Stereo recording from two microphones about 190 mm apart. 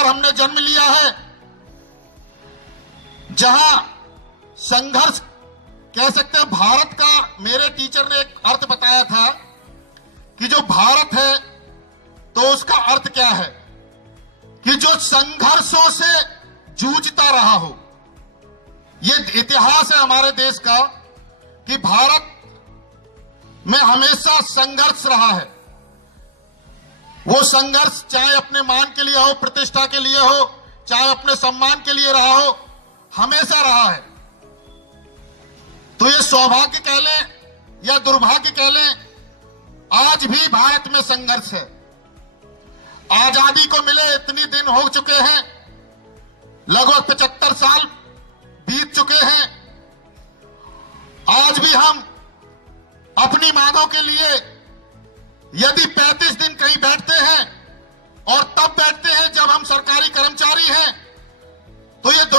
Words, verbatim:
हमने जन्म लिया है, जहां संघर्ष कह सकते हैं भारत का। मेरे टीचर ने एक अर्थ बताया था कि जो भारत है तो उसका अर्थ क्या है कि जो संघर्षों से जूझता रहा हो। ये इतिहास है हमारे देश का कि भारत में हमेशा संघर्ष रहा है। वो संघर्ष चाहे अपने मान के लिए हो, प्रतिष्ठा के लिए हो, चाहे अपने सम्मान के लिए रहा हो, हमेशा रहा है। तो ये सौभाग्य कह लें या दुर्भाग्य कह लें, आज भी भारत में संघर्ष है। आजादी को मिले इतनी दिन हो चुके हैं, लगभग पचहत्तर साल बीत चुके हैं। आज भी हम अपनी मांगों के लिए यदि पैंतीस दिन कहीं बैठते हैं और तब बैठते हैं जब हम सरकारी कर्मचारी हैं, तो ये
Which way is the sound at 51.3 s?
45° left (ahead or behind).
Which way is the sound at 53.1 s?
45° left (ahead or behind).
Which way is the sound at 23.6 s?
45° left (ahead or behind).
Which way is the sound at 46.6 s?
45° left (ahead or behind).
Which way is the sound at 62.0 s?
45° left (ahead or behind).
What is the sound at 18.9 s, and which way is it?
A man's voice, 40° left (ahead or behind).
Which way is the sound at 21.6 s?
45° left (ahead or behind).